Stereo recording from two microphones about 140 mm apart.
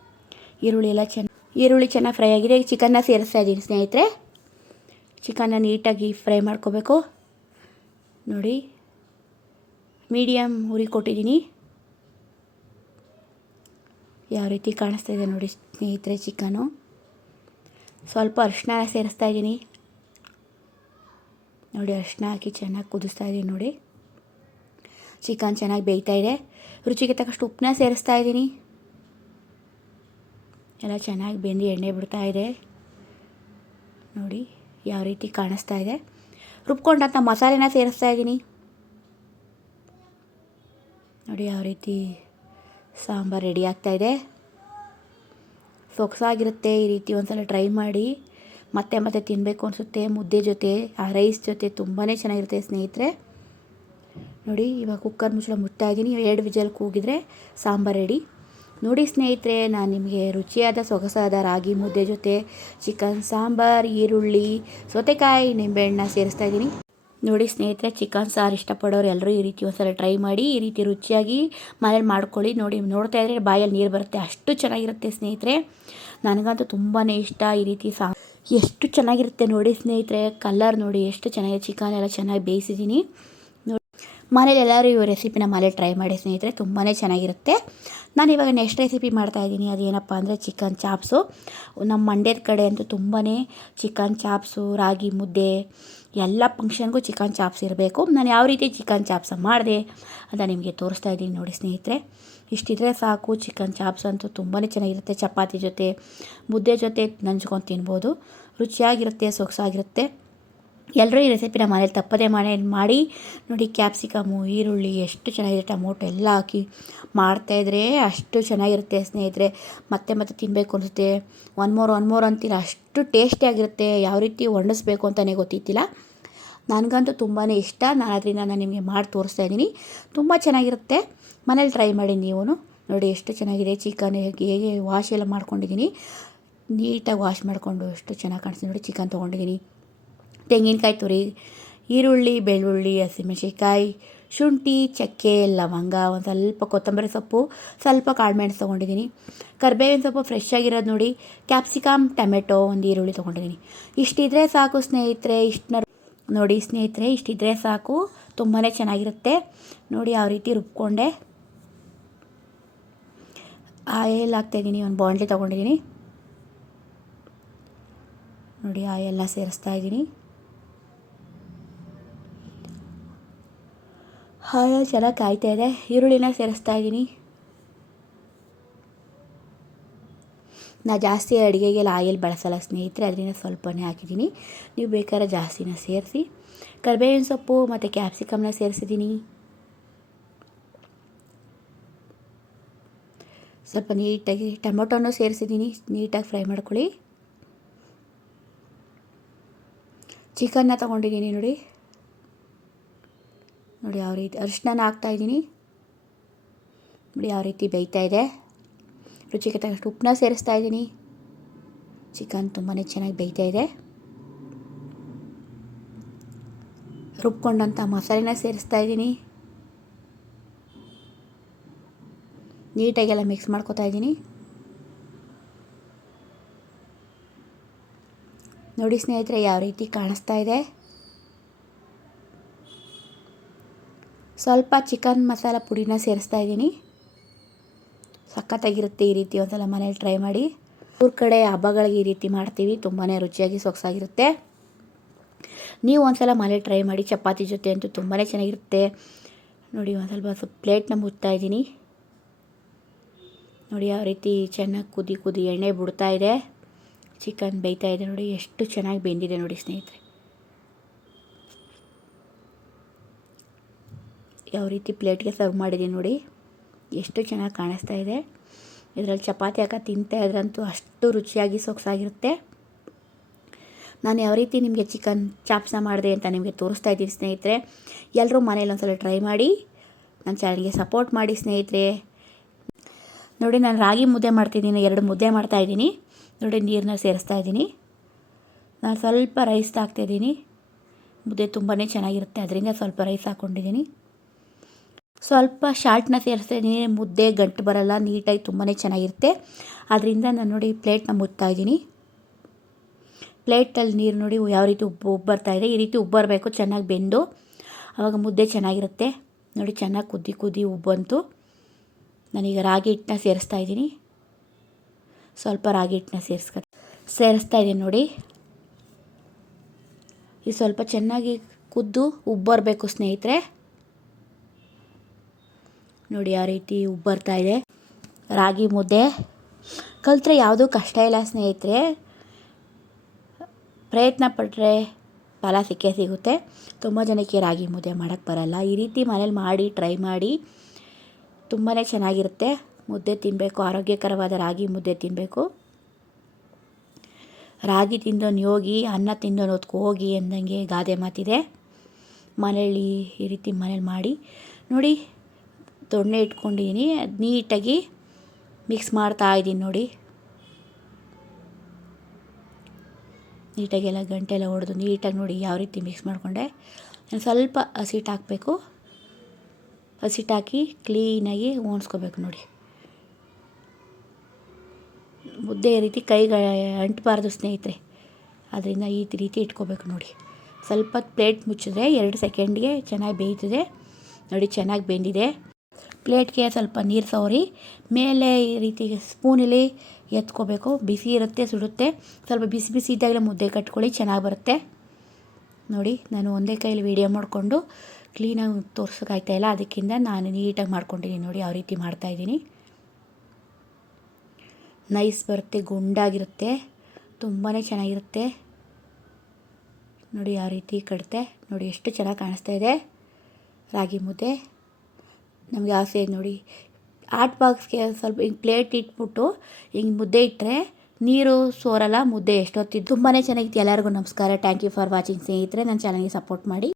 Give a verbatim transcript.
ಈರುಳ್ಳಿ ಎಲ್ಲ ಚೆನ್ನ ಈರುಳ್ಳಿ ಚೆನ್ನಾಗಿ ಫ್ರೈ ಆಗಿದೆ. ಈಗ ಚಿಕನ್ನ ಸೇರಿಸ್ತಾ ಇದ್ದೀನಿ ಸ್ನೇಹಿತರೆ. ಚಿಕನ್ನ ನೀಟಾಗಿ ಫ್ರೈ ಮಾಡ್ಕೋಬೇಕು. ನೋಡಿ, ಮೀಡಿಯಮ್ ಉರಿ ಕೊಟ್ಟಿದ್ದೀನಿ. ಯಾವ ರೀತಿ ಕಾಣಿಸ್ತಾ ಇದೆ ನೋಡಿ ಸ್ನೇಹಿತರೆ ಚಿಕನು. ಸ್ವಲ್ಪ ಅರಿಶಿನ ಸೇರಿಸ್ತಾ ಇದ್ದೀನಿ ನೋಡಿ. ಅರಿಶಿನ ಹಾಕಿ ಚೆನ್ನಾಗಿ ಕುದಿಸ್ತಾ ಇದ್ದೀನಿ ನೋಡಿ. ಚಿಕನ್ ಚೆನ್ನಾಗಿ ಬೇಯ್ತಾ ಇದೆ. ರುಚಿಗೆ ತಕ್ಕಷ್ಟು ಉಪ್ಪನ್ನ ಸೇರಿಸ್ತಾ ಇದ್ದೀನಿ. ಎಲ್ಲ ಚೆನ್ನಾಗಿ ಬೆಂದು ಎಣ್ಣೆ ಬಿಡ್ತಾ ಇದೆ ನೋಡಿ, ಯಾವ ರೀತಿ ಕಾಣಿಸ್ತಾ ಇದೆ. ರುಬ್ಕೊಂಡಂಥ ಮಸಾಲೆನ ಸೇರಿಸ್ತಾ ಇದ್ದೀನಿ ನೋಡಿ. ಯಾವ ರೀತಿ ಸಾಂಬಾರು ರೆಡಿ ಆಗ್ತಾಯಿದೆ. ಸೊಗಸಾಗಿರುತ್ತೆ. ಈ ರೀತಿ ಒಂದು ಸಲ ಟ್ರೈ ಮಾಡಿ. ಮತ್ತೆ ಮತ್ತೆ ತಿನ್ನಬೇಕು ಅನಿಸುತ್ತೆ. ಮುದ್ದೆ ಜೊತೆ, ಆ ರೈಸ್ ಜೊತೆ ತುಂಬಾ ಚೆನ್ನಾಗಿರುತ್ತೆ ಸ್ನೇಹಿತರೆ. ನೋಡಿ, ಇವಾಗ ಕುಕ್ಕರ್ ಮುಚ್ಚಳ ಮುಚ್ತಾ ಇದ್ದೀನಿ. ಎರಡು ವಿಜಲ್ ಕೂಗಿದ್ರೆ ಸಾಂಬಾರು ರೆಡಿ. ನೋಡಿ ಸ್ನೇಹಿತರೆ, ನಾನು ನಿಮಗೆ ರುಚಿಯಾದ ಸೊಗಸಾದ ರಾಗಿ ಮುದ್ದೆ ಜೊತೆ ಚಿಕನ್ ಸಾಂಬಾರು, ಈರುಳ್ಳಿ, ಸೌತೆಕಾಯಿ, ನಿಂಬೆಹಣ್ಣು ಸೇರಿಸ್ತಾ ಇದ್ದೀನಿ ನೋಡಿ ಸ್ನೇಹಿತರೆ. ಚಿಕನ್ ಸಾರು ಇಷ್ಟಪಡೋರು ಎಲ್ಲರೂ ಈ ರೀತಿ ಒಂದ್ಸಲ ಟ್ರೈ ಮಾಡಿ. ಈ ರೀತಿ ರುಚಿಯಾಗಿ ಮನೇಲಿ ಮಾಡ್ಕೊಳ್ಳಿ. ನೋಡಿ, ನೋಡ್ತಾ ಇದ್ದರೆ ಬಾಯಲ್ಲಿ ನೀರು ಬರುತ್ತೆ, ಅಷ್ಟು ಚೆನ್ನಾಗಿರುತ್ತೆ ಸ್ನೇಹಿತರೆ. ನನಗಂತೂ ತುಂಬಾ ಇಷ್ಟ ಈ ರೀತಿ ಸಾ ಎಷ್ಟು ಚೆನ್ನಾಗಿರುತ್ತೆ ನೋಡಿ ಸ್ನೇಹಿತರೆ. ಕಲರ್ ನೋಡಿ ಎಷ್ಟು ಚೆನ್ನಾಗಿದೆ. ಚಿಕನ್ ಎಲ್ಲ ಚೆನ್ನಾಗಿ ಬೇಯಿಸಿದ್ದೀನಿ ನೋಡಿ. ಮನೇಲಿ ಎಲ್ಲರೂ ಈ ರೆಸಿಪಿನ ಮನೇಲಿ ಟ್ರೈ ಮಾಡಿ ಸ್ನೇಹಿತರೆ, ತುಂಬಾ ಚೆನ್ನಾಗಿರುತ್ತೆ. ನಾನು ಇವಾಗ ನೆಕ್ಸ್ಟ್ ರೆಸಿಪಿ ಮಾಡ್ತಾಯಿದ್ದೀನಿ. ಅದೇನಪ್ಪ ಅಂದರೆ ಚಿಕನ್ ಚಾಪ್ಸು. ನಮ್ಮ ಮಂಡ್ಯದ ಕಡೆ ಅಂತೂ ತುಂಬಾ ಚಿಕನ್ ಚಾಪ್ಸು, ರಾಗಿ ಮುದ್ದೆ, ಎಲ್ಲ ಫಂಕ್ಷನ್ಗೂ ಚಿಕನ್ ಚಾಪ್ಸ್ ಇರಬೇಕು. ನಾನು ಯಾವ ರೀತಿ ಚಿಕನ್ ಚಾಪ್ಸ್ ಮಾಡಿದೆ ಅಂತ ನಿಮಗೆ ತೋರಿಸ್ತಾ ಇದ್ದೀನಿ ನೋಡಿ ಸ್ನೇಹಿತರೆ. ಇಷ್ಟಿದ್ರೆ ಸಾಕು. ಚಿಕನ್ ಚಾಪ್ಸ್ ಅಂತೂ ತುಂಬಾ ಚೆನ್ನಾಗಿರುತ್ತೆ. ಚಪಾತಿ ಜೊತೆ, ಮುದ್ದೆ ಜೊತೆ ನಂಚ್ಕೊಂಡು ತಿನ್ಬೋದು. ರುಚಿಯಾಗಿರುತ್ತೆ, ಸೊಗಸಾಗಿರುತ್ತೆ. ಎಲ್ಲರೂ ಈ ರೆಸಿಪಿನ ಮನೇಲಿ ತಪ್ಪದೇ ಮಾಡಿ ಮಾಡಿ ನೋಡಿ. ಕ್ಯಾಪ್ಸಿಕಮು, ಈರುಳ್ಳಿ ಎಷ್ಟು ಚೆನ್ನಾಗಿದೆ, ಟೊಮೊಟೊ ಎಲ್ಲ ಹಾಕಿ ಮಾಡ್ತಾಯಿದ್ರೆ ಅಷ್ಟು ಚೆನ್ನಾಗಿರುತ್ತೆ ಸ್ನೇಹಿತರೆ. ಮತ್ತೆ ಮತ್ತೆ ತಿನ್ನಬೇಕು ಅನಿಸುತ್ತೆ. ಒನ್ ಮೋರ್ ಒನ್ ಮೋರ್ ಅಂತೀರ, ಅಷ್ಟು ಟೇಸ್ಟಿಯಾಗಿರುತ್ತೆ. ಯಾವ ರೀತಿ ಒಣಗಿಸ್ಬೇಕು ಅಂತಲೇ ಗೊತ್ತಿತ್ತಿಲ್ಲ. ನನಗಂತೂ ತುಂಬಾ ಇಷ್ಟ. ನಾನು ಅದರಿಂದ ನಾನು ನಿಮಗೆ ಮಾಡಿ ತೋರಿಸ್ತಾ ಇದ್ದೀನಿ. ತುಂಬ ಚೆನ್ನಾಗಿರುತ್ತೆ. ಮನೇಲಿ ಟ್ರೈ ಮಾಡಿ ನೀವು ನೋಡಿ. ಎಷ್ಟು ಚೆನ್ನಾಗಿದೆ ಚಿಕನ್. ಹೇಗೆ ವಾಶ್ ಎಲ್ಲ ಮಾಡ್ಕೊಂಡಿದ್ದೀನಿ, ನೀಟಾಗಿ ವಾಶ್ ಮಾಡಿಕೊಂಡು ಎಷ್ಟು ಚೆನ್ನಾಗಿ ಕಾಣಿಸ್ತೀನಿ ನೋಡಿ. ಚಿಕನ್ ತೊಗೊಂಡಿದ್ದೀನಿ, ತೆಂಗಿನಕಾಯಿ ತುರಿ, ಈರುಳ್ಳಿ, ಬೆಳ್ಳುಳ್ಳಿ, ಹಸಿಮೆಣಸಿನ್ಕಾಯಿ, ಶುಂಠಿ, ಚಕ್ಕೆ, ಲವಂಗ, ಒಂದು ಸ್ವಲ್ಪ ಕೊತ್ತಂಬರಿ ಸೊಪ್ಪು, ಸ್ವಲ್ಪ ಕಾಳುಮೆಣಸು ತೊಗೊಂಡಿದ್ದೀನಿ. ಕರಿಬೇವಿನ ಸೊಪ್ಪು ಫ್ರೆಶ್ ಆಗಿರೋದು ನೋಡಿ. ಕ್ಯಾಪ್ಸಿಕಮ್, ಟೊಮೆಟೊ, ಒಂದು ಈರುಳ್ಳಿ ತೊಗೊಂಡಿದ್ದೀನಿ. ಇಷ್ಟಿದ್ರೆ ಸಾಕು ಸ್ನೇಹಿತರೆ. ಇಷ್ಟನ್ನ ನೋಡಿ ಸ್ನೇಹಿತರೆ, ಇಷ್ಟಿದ್ರೆ ಸಾಕು. ತುಂಬಾ ಚೆನ್ನಾಗಿರುತ್ತೆ ನೋಡಿ. ಯಾವ ರೀತಿ ರುಬ್ಕೊಂಡೆ. ಆಯಿಲ್ ಹಾಕ್ತಾಯಿದ್ದೀನಿ. ಒಂದು ಬಾಂಡ್ಲಿ ತೊಗೊಂಡಿದ್ದೀನಿ ನೋಡಿ. ಆಯಿಲ್ನ ಸೇರಿಸ್ತಾ ಇದ್ದೀನಿ. ಆಯಿಲ್ ಚೆನ್ನಾಗಿ ಕಾಯ್ತಾ ಇದೆ. ಈರುಳ್ಳಿನ ಸೇರಿಸ್ತಾ ಇದ್ದೀನಿ. ನಾ ಜಾಸ್ತಿ ಅಡುಗೆಗೆಲ್ಲ ಆಯಿಲ್ ಬಳಸಲ್ಲ ಸ್ನೇಹಿತರೆ, ಅದರಿಂದ ಸ್ವಲ್ಪನೇ ಹಾಕಿದ್ದೀನಿ. ನೀವು ಬೇಕಾದ್ರೆ ಜಾಸ್ತಿನ ಸೇರಿಸಿ. ಕರಿಬೇವಿನ ಸೊಪ್ಪು ಮತ್ತು ಕ್ಯಾಪ್ಸಿಕಮ್ನ ಸೇರಿಸಿದ್ದೀನಿ. ಸ್ವಲ್ಪ ನೀಟಾಗಿ ಟೊಮೊಟೊನೂ ಸೇರಿಸಿದ್ದೀನಿ. ನೀಟಾಗಿ ಫ್ರೈ ಮಾಡ್ಕೊಳ್ಳಿ. ಚಿಕನ್ನ ತೊಗೊಂಡಿದ್ದೀನಿ ನೋಡಿ. ನೋಡಿ ಯಾವ ರೀತಿ ಅರಿಶಿನ ಹಾಕ್ತಾಯಿದ್ದೀನಿ ನೋಡಿ. ಯಾವ ರೀತಿ ಬೇಯ್ತಾ ಇದೆ. ರುಚಿಗೆ ತಕ್ಕಷ್ಟು ಉಪ್ಪನ್ನ ಸೇರಿಸ್ತಾ ಇದ್ದೀನಿ. ಚಿಕನ್ ತುಂಬಾ ಚೆನ್ನಾಗಿ ಬೇಯ್ತಾ ಇದೆ. ರುಬ್ಕೊಂಡಂಥ ಮಸಾಲೆನ ಸೇರಿಸ್ತಾ ಇದ್ದೀನಿ. ನೀಟಾಗೆಲ್ಲ ಮಿಕ್ಸ್ ಮಾಡ್ಕೊತಾ ಇದ್ದೀನಿ ನೋಡಿ ಸ್ನೇಹಿತರೆ. ಯಾವ ರೀತಿ ಕಾಣಿಸ್ತಾ ಇದೆ. ಸ್ವಲ್ಪ ಚಿಕನ್ ಮಸಾಲ ಪುಡಿನ ಸೇರಿಸ್ತಾ ಇದ್ದೀನಿ. ಸಖತ್ತಾಗಿರುತ್ತೆ. ಈ ರೀತಿ ಒಂದ್ಸಲ ಮನೇಲಿ ಟ್ರೈ ಮಾಡಿ. ಊರ ಕಡೆ ಹಬ್ಬಗಳಿಗೆ ಈ ರೀತಿ ಮಾಡ್ತೀವಿ, ತುಂಬಾ ರುಚಿಯಾಗಿ ಸೊಗಸಾಗಿರುತ್ತೆ. ನೀವು ಒಂದ್ಸಲ ಮನೇಲಿ ಟ್ರೈ ಮಾಡಿ. ಚಪಾತಿ ಜೊತೆ ಅಂತೂ ತುಂಬಾ ಚೆನ್ನಾಗಿರುತ್ತೆ. ನೋಡಿ, ಒಂದು ಸ್ವಲ್ಪ ಪ್ಲೇಟ್ನ ಮುಚ್ತಾ ಇದ್ದೀನಿ. ನೋಡಿ ಯಾವ ರೀತಿ ಚೆನ್ನಾಗಿ ಕುದಿ ಕುದಿ ಎಣ್ಣೆ ಬಿಡ್ತಾ ಇದೆ, ಚಿಕನ್ ಬೇಯ್ತಾ ಇದೆ. ನೋಡಿ ಎಷ್ಟು ಚೆನ್ನಾಗಿ ಬೆಂದಿದೆ ನೋಡಿ ಸ್ನೇಹಿತರೆ. ಯಾವ ರೀತಿ ಪ್ಲೇಟ್ಗೆ ಸರ್ವ್ ಮಾಡಿದ್ದೀನಿ ನೋಡಿ, ಎಷ್ಟು ಚೆನ್ನಾಗಿ ಕಾಣಿಸ್ತಾ ಇದೆ. ಇದರಲ್ಲಿ ಚಪಾತಿ ಹಾಕ ತಿಂತಾ ಇದ್ರಂತೂ ಅಷ್ಟು ರುಚಿಯಾಗಿ ಸೊಗಸಾಗಿರುತ್ತೆ. ನಾನು ಯಾವ ರೀತಿ ನಿಮಗೆ ಚಿಕನ್ ಚಾಪ್ಸ್ನ ಮಾಡಿದೆ ಅಂತ ನಿಮಗೆ ತೋರಿಸ್ತಾ ಇದ್ದೀನಿ ಸ್ನೇಹಿತರೆ. ಎಲ್ಲರೂ ಮನೇಲಿ ಒಂದ್ಸಲ ಟ್ರೈ ಮಾಡಿ, ನನ್ನ ಚಾನಲ್ಗೆ ಸಪೋರ್ಟ್ ಮಾಡಿ ಸ್ನೇಹಿತರೆ. ನೋಡಿ, ನಾನು ರಾಗಿ ಮುದ್ದೆ ಮಾಡ್ತಿದ್ದೀನಿ, ಎರಡು ಮುದ್ದೆ ಮಾಡ್ತಾಯಿದ್ದೀನಿ. ನೋಡಿ, ನೀರನ್ನ ಸೇರಿಸ್ತಾ ಇದ್ದೀನಿ. ನಾನು ಸ್ವಲ್ಪ ರೈಸ್ ಹಾಕ್ತಾಯಿದ್ದೀನಿ. ಮುದ್ದೆ ತುಂಬಾ ಚೆನ್ನಾಗಿರುತ್ತೆ, ಅದರಿಂದ ಸ್ವಲ್ಪ ರೈಸ್ ಹಾಕ್ಕೊಂಡಿದ್ದೀನಿ. ಸ್ವಲ್ಪ ಶಾಲ್ಟ್ನ ಸೇರಿಸ್ತಾ ಇದ್ದೀನಿ. ಮುದ್ದೆ ಗಂಟು ಬರಲ್ಲ, ನೀಟಾಗಿ ತುಂಬಾ ಚೆನ್ನಾಗಿರುತ್ತೆ. ಅದರಿಂದ ನಾನು ನೋಡಿ ಪ್ಲೇಟ್ನ ಮುಚ್ತಾ ಇದ್ದೀನಿ. ಪ್ಲೇಟಲ್ಲಿ ನೀರು ನೋಡಿ ಯಾವ ರೀತಿ ಉಬ್ಬು ಉಬ್ಬು ಬರ್ತಾಯಿದೆ. ಈ ರೀತಿ ಉಬ್ಬು ಬರಬೇಕು, ಚೆನ್ನಾಗಿ ಬೆಂದು, ಆವಾಗ ಮುದ್ದೆ ಚೆನ್ನಾಗಿರುತ್ತೆ. ನೋಡಿ ಚೆನ್ನಾಗಿ ಕುದಿ ಕುದಿ ಉಬ್ಬಂತು. ನಾನೀಗ ರಾಗಿ ಹಿಟ್ಟನ್ನ ಸೇರಿಸ್ತಾ ಇದ್ದೀನಿ. ಸ್ವಲ್ಪ ರಾಗಿ ಹಿಟ್ಟನ್ನ ಸೇರಿಸ್ಕ ಸೇರಿಸ್ತಾ ಇದ್ದೀನಿ ನೋಡಿ. ಇದು ಸ್ವಲ್ಪ ಚೆನ್ನಾಗಿ ಕುದ್ದು ಉಬ್ಬು ಬರಬೇಕು ಸ್ನೇಹಿತರೆ. ನೋಡಿ ಯಾವ ರೀತಿ ಉಬ್ಬು ಬರ್ತಾ ಇದೆ. ರಾಗಿ ಮುದ್ದೆ ಕಲಿತ್ರೆ ಯಾವುದೂ ಕಷ್ಟ ಇಲ್ಲ ಸ್ನೇಹಿತರೆ. ಪ್ರಯತ್ನ ಪಟ್ಟರೆ ಫಲ ಸಿಕ್ಕೇ ಸಿಗುತ್ತೆ. ತುಂಬ ಜನಕ್ಕೆ ರಾಗಿ ಮುದ್ದೆ ಮಾಡೋಕ್ಕೆ ಬರಲ್ಲ. ಈ ರೀತಿ ಮನೇಲಿ ಮಾಡಿ ಟ್ರೈ ಮಾಡಿ, ತುಂಬಾ ಚೆನ್ನಾಗಿರುತ್ತೆ. ಮುದ್ದೆ ತಿನ್ನಬೇಕು, ಆರೋಗ್ಯಕರವಾದ ರಾಗಿ ಮುದ್ದೆ ತಿನ್ನಬೇಕು. ರಾಗಿ ತಿಂದೋನು ಯೋಗಿ, ಅನ್ನ ತಿಂದೋನು ಹೊತ್ಕೊ ಹೋಗಿ ಎಂದಂಗೆ ಗಾದೆ ಮಾತಿದೆ. ಮನೇಲಿ ಈ ರೀತಿ ಮನೇಲಿ ಮಾಡಿ ನೋಡಿ. ದೊಣ್ಣೆ ಇಟ್ಕೊಂಡಿದ್ದೀನಿ, ಅದು ನೀಟಾಗಿ ಮಿಕ್ಸ್ ಮಾಡ್ತಾ ಇದ್ದೀನಿ ನೋಡಿ. ನೀಟಾಗೆಲ್ಲ ಗಂಟೆಲ್ಲ ಹೊಡೆದು ನೀಟಾಗಿ ನೋಡಿ ಯಾವ ರೀತಿ ಮಿಕ್ಸ್ ಮಾಡಿಕೊಂಡೆ. ಸ್ವಲ್ಪ ಹಸಿಟ್ಟು ಹಾಕಬೇಕು. ಹಸಿಟ್ಟು ಹಾಕಿ ಕ್ಲೀನಾಗಿ ಒಣಸ್ಕೋಬೇಕು ನೋಡಿ. ಮುದ್ದೆ ಈ ರೀತಿ ಕೈಗೆ ಅಂಟಬಾರ್ದು ಸ್ನೇಹಿತರೆ, ಅದರಿಂದ ಈ ರೀತಿ ಇಟ್ಕೋಬೇಕು ನೋಡಿ. ಸ್ವಲ್ಪ ಪ್ಲೇಟ್ ಮುಚ್ಚಿದ್ರೆ ಎರಡು ಸೆಕೆಂಡ್ಗೆ ಚೆನ್ನಾಗಿ ಬೇಯ್ತದೆ ನೋಡಿ. ಚೆನ್ನಾಗಿ ಬೆಂದಿದೆ. ಪ್ಲೇಟ್ಗೆ ಸ್ವಲ್ಪ ನೀರು ಸವರಿ ಮೇಲೆ ಈ ರೀತಿ ಸ್ಪೂನಲ್ಲಿ ಎತ್ಕೋಬೇಕು. ಬಿಸಿ ಇರುತ್ತೆ, ಸುಡುತ್ತೆ. ಸ್ವಲ್ಪ ಬಿಸಿ ಬಿಸಿ ಇದ್ದಾಗಲೇ ಮುದ್ದೆ ಕಟ್ಕೊಳ್ಳಿ, ಚೆನ್ನಾಗಿ ಬರುತ್ತೆ ನೋಡಿ. ನಾನು ಒಂದೇ ಕೈಯಲ್ಲಿ ವೀಡಿಯೋ ಮಾಡಿಕೊಂಡು ಕ್ಲೀನಾಗಿ ತೋರ್ಸೋಕ್ಕಾಗ್ತಾಯಿಲ್ಲ, ಅದಕ್ಕಿಂತ ನಾನು ನೀಟಾಗಿ ಮಾಡ್ಕೊಂಡಿದ್ದೀನಿ ನೋಡಿ. ಯಾವ ರೀತಿ ಮಾಡ್ತಾಯಿದ್ದೀನಿ. ನೈಸ್ ಬರುತ್ತೆ, ಗುಂಡಾಗಿರುತ್ತೆ, ತುಂಬಾ ಚೆನ್ನಾಗಿರುತ್ತೆ ನೋಡಿ. ಯಾವ ರೀತಿ ಕಡಿತೆ ನೋಡಿ, ಎಷ್ಟು ಚೆನ್ನಾಗಿ ಕಾಣಿಸ್ತಾ ಇದೆ ರಾಗಿ ಮುದ್ದೆ. ನಮಗೆ ಆಸೆ ನೋಡಿ, ಆಟ್ ಬಾಕ್ಸ್ಗೆ ಸ್ವಲ್ಪ ಹಿಂಗೆ ಪ್ಲೇಟ್ ಇಟ್ಬಿಟ್ಟು ಹಿಂಗೆ ಮುದ್ದೆ ಇಟ್ಟರೆ ನೀರು ಸೋರಲ್ಲ, ಮುದ್ದೆ ಎಷ್ಟೊತ್ತಿದ್ದು ತುಂಬಾ ಚೆನ್ನಾಗಿತ್ತು. ಎಲ್ಲರಿಗೂ ನಮಸ್ಕಾರ. ಥ್ಯಾಂಕ್ ಯು ಫಾರ್ ವಾಚಿಂಗ್ ಸ್ನೇಹಿತರೆ. ನನ್ನ ಚಾನಲ್ಗೆ ಸಪೋರ್ಟ್ ಮಾಡಿ.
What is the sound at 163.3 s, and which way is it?
A woman's voice, 20° left (ahead or behind).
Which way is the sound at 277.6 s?
5° left (ahead or behind).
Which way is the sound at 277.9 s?
15° left (ahead or behind).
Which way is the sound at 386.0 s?
15° left (ahead or behind).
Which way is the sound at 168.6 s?
20° left (ahead or behind).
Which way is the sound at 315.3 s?
5° left (ahead or behind).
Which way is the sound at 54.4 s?
20° left (ahead or behind).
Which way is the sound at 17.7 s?
10° left (ahead or behind).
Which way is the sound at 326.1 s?
10° left (ahead or behind).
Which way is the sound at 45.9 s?
15° left (ahead or behind).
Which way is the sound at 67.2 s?
10° left (ahead or behind).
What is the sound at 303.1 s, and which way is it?
A woman's voice, 15° left (ahead or behind).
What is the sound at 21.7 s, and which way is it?
Speech, 15° left (ahead or behind).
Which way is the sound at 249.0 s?
Centre (ahead or behind).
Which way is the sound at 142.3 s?
20° left (ahead or behind).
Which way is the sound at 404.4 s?
10° left (ahead or behind).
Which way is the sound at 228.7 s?
20° left (ahead or behind).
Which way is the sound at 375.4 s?
10° left (ahead or behind).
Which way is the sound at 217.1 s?
15° left (ahead or behind).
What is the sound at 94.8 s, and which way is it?
A woman's voice, 15° left (ahead or behind).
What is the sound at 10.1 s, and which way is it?
Speech, 10° left (ahead or behind).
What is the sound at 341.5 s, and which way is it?
A woman's voice, 10° left (ahead or behind).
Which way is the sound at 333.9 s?
10° left (ahead or behind).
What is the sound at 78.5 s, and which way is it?
A woman's voice, 30° left (ahead or behind).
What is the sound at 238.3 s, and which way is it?
Speech, 25° left (ahead or behind).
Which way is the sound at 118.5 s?
20° left (ahead or behind).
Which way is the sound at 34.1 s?
15° left (ahead or behind).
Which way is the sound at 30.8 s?
10° left (ahead or behind).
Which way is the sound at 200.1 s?
20° left (ahead or behind).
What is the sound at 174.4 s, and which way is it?
A woman's voice, 20° left (ahead or behind).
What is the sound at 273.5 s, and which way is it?
A woman's voice, 10° left (ahead or behind).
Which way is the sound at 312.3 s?
10° left (ahead or behind).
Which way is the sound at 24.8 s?
20° left (ahead or behind).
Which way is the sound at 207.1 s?
20° left (ahead or behind).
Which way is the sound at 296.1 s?
10° left (ahead or behind).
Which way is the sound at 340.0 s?
5° left (ahead or behind).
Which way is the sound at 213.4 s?
25° left (ahead or behind).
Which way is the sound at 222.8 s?
25° left (ahead or behind).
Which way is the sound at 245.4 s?
15° left (ahead or behind).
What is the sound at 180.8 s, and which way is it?
A woman's voice, 25° left (ahead or behind).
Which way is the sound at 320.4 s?
10° left (ahead or behind).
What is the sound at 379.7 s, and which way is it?
Speech, 5° left (ahead or behind).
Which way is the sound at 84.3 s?
25° left (ahead or behind).